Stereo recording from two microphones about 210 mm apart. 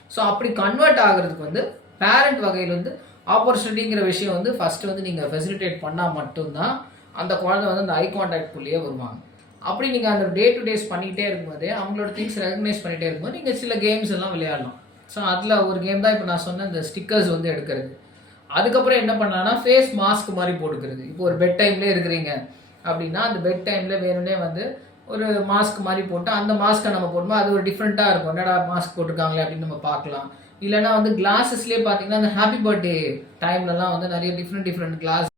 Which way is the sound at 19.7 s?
20° right (ahead or behind).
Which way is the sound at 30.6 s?
15° right (ahead or behind).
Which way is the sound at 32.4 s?
20° right (ahead or behind).